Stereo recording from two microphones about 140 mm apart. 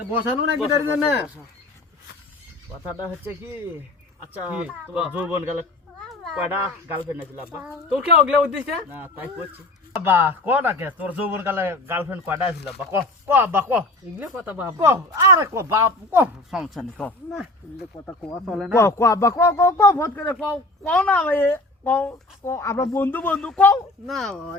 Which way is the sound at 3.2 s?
15° right (ahead or behind).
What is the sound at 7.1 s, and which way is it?
Speech, 15° right (ahead or behind).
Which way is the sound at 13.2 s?
15° right (ahead or behind).